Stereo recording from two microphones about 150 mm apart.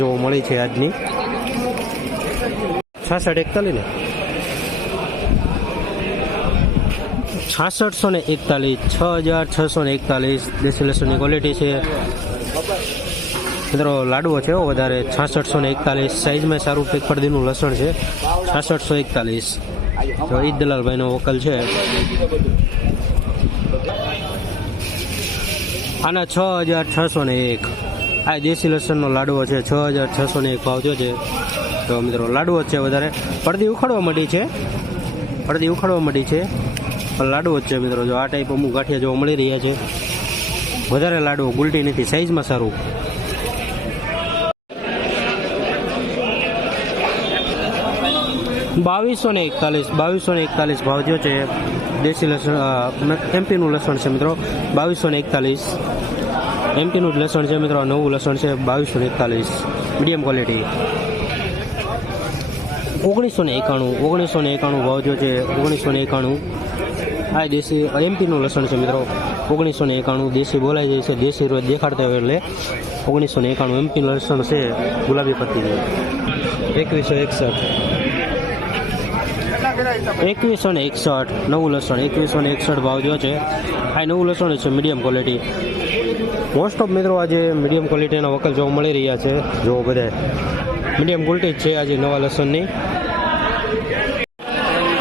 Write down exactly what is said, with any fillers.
જો મળી છે આજની છાસઠ એકતાલીસ ને છાસઠસો ને એકતાલીસ છ હજાર છસો ને એકતાલીસ દેશી લસણની ક્વોલિટી છે મિત્રો. લાડવો છે વધારે છાસઠસો ને એકતાલીસ સાઈઝમાં સારું પેકપરદીનું લસણ છે છાસઠસો એકતાલીસ. તો ઈદ દલાલભાઈનો વકલ છે. આના છ હજાર છસો ને એક આ દેશી લસણનો લાડવો છે છ હજાર છસો ને એક ભાવ થયો છે. તો મિત્રો લાડવો જ છે વધારે. પડદી ઉખાડવા માંડી છે પડદી ઉખાડવા માંડી છે પણ લાડવો જ છે મિત્રો. જો આ ટાઈપ અમુક ગાંઠિયા જોવા મળી રહ્યા છે. વધારે લાડવો ગુલટી નથી સાઈઝમાં સારું. બાવીસો ને એકતાલીસ બાવીસો ને એકતાલીસ ભાવ થયો છે. દેશી લસણ એમપીનું લસણ છે મિત્રો. બાવીસો ને એકતાલીસ એમપીનું જ લસણ છે મિત્રો. નવું લસણ છે બાવીસો ને એકતાલીસ મીડિયમ ક્વોલિટી. ઓગણીસો ને એકાણું ઓગણીસો ને એકાણું ભાવ થયો છે. ઓગણીસો ને એકાણું આ દેશી એમપીનું લસણ છે મિત્રો. ઓગણીસો ને એકાણું દેશી બોલાઈ જાય છે. દેશી રોજ દેખાડતા હોય એટલે ઓગણીસો ને એકાણું એમપી લસણ છે ગુલાબી પત્તી. એકવીસો એકસઠ એકવીસો ને એકસઠ નવું લસણ એકવીસો ને એકસઠ ભાવ જો છે. આ નવું લસણ છે મીડિયમ ક્વોલિટી. મોસ્ટ ઓફ મિત્રો આજે મીડિયમ ક્વોલિટીના વકલ જોવા મળી રહ્યા છે. જો બધા મીડિયમ ક્વોલિટી જ છે આજે નવા લસણની.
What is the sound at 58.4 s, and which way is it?
Speech, 25° left (ahead or behind).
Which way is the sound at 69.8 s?
30° left (ahead or behind).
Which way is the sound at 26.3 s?
25° left (ahead or behind).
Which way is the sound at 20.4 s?
30° left (ahead or behind).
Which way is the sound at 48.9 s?
40° left (ahead or behind).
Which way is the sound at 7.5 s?
30° left (ahead or behind).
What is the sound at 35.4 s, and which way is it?
Speech, 20° left (ahead or behind).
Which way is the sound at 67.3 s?
30° left (ahead or behind).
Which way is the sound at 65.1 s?
20° left (ahead or behind).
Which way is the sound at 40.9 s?
25° left (ahead or behind).